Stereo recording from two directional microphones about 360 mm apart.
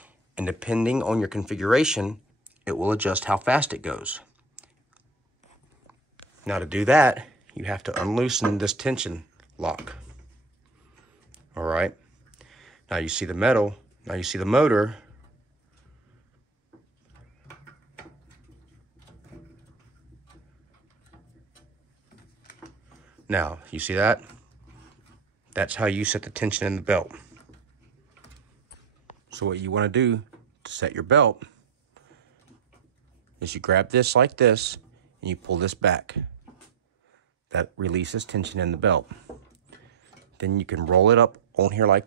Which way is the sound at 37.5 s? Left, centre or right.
Right.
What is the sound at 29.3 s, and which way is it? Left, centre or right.
Speech, right.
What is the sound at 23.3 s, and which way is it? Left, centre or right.
Speech, centre.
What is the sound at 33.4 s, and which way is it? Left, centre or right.
A man's voice, right.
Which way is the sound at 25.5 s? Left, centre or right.
Centre.